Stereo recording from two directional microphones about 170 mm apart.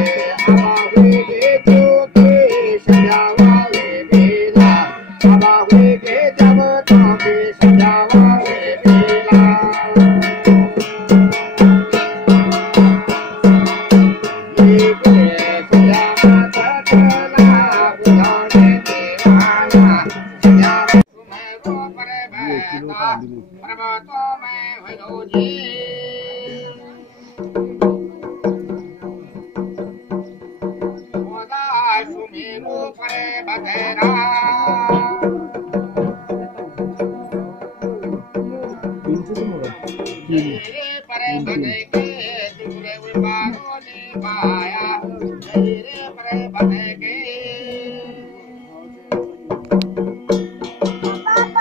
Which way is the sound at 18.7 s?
40° right (ahead or behind).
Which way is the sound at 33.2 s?
45° left (ahead or behind).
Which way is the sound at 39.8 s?
50° left (ahead or behind).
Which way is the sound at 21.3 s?
45° left (ahead or behind).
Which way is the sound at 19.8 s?
55° right (ahead or behind).